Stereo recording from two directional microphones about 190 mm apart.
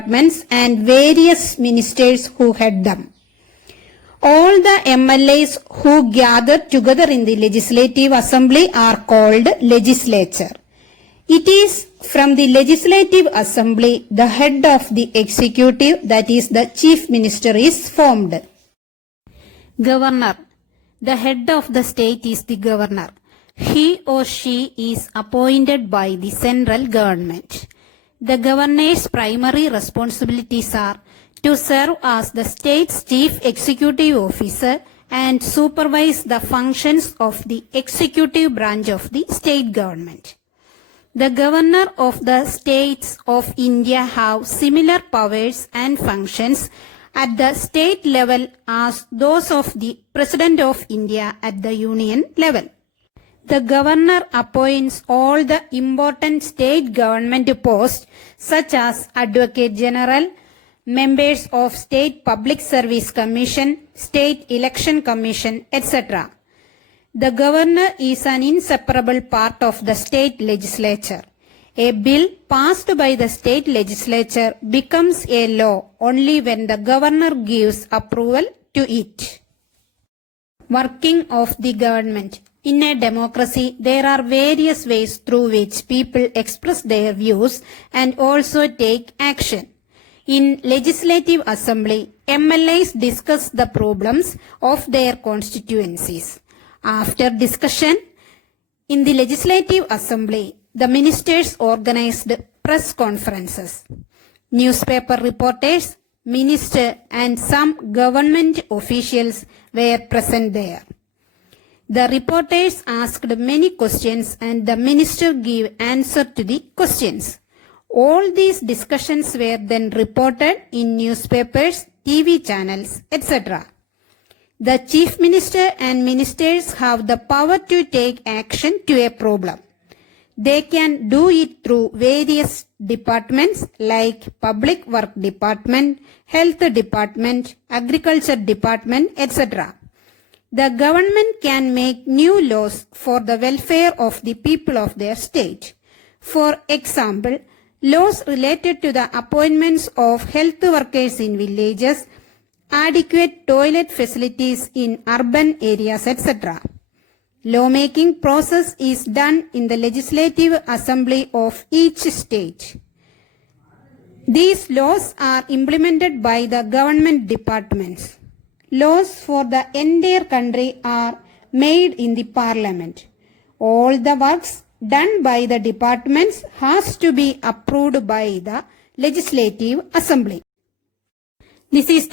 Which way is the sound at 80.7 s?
55° left (ahead or behind).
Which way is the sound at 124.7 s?
45° left (ahead or behind).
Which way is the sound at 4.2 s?
50° left (ahead or behind).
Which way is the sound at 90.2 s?
50° left (ahead or behind).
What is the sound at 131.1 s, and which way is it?
A woman's voice, 55° left (ahead or behind).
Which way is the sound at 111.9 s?
40° left (ahead or behind).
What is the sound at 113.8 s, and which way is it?
A woman's voice, 50° left (ahead or behind).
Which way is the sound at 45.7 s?
50° left (ahead or behind).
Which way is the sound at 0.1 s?
45° left (ahead or behind).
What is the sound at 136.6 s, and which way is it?
A woman's voice, 40° left (ahead or behind).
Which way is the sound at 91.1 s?
55° left (ahead or behind).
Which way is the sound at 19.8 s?
55° left (ahead or behind).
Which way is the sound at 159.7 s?
40° left (ahead or behind).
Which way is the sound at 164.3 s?
45° left (ahead or behind).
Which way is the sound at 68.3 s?
50° left (ahead or behind).